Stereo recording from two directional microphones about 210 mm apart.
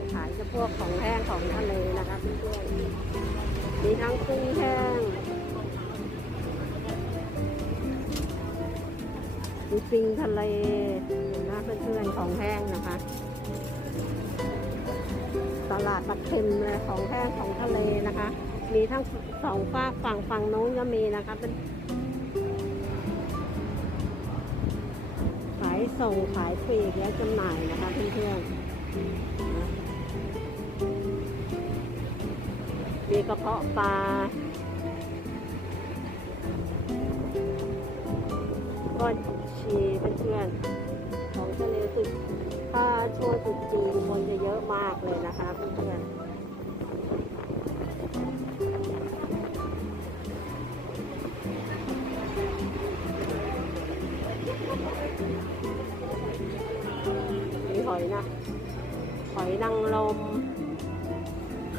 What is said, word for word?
ขายพวกของแห้งของทะเลนะคะเพื่อนๆมีทั้งกุ้งแห้งมีปิงทะเลนะเพื่อนๆของแห้งนะคะตลาดปลาเค็มเลยของแห้งของทะเลนะคะมีทั้งสองฝากฝั่งฝั่งโน้นก็มีนะคะเป็นขายส่งขายปลีกและจำหน่ายนะคะเพื่อนๆมีกระเพาะปลาก้อนชีเพื่อนๆของทะเลสุดถ้าช่วงจุดจีนคนจะเยอะมากเลยนะคะเพื่อนๆมีหอยนะหอยนางรม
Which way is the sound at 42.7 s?
15° right (ahead or behind).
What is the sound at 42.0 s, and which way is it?
Music, 30° right (ahead or behind).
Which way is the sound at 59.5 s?
Centre (ahead or behind).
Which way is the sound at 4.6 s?
15° left (ahead or behind).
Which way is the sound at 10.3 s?
10° left (ahead or behind).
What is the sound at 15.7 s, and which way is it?
Speech, 20° left (ahead or behind).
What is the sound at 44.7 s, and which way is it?
Speech, 15° right (ahead or behind).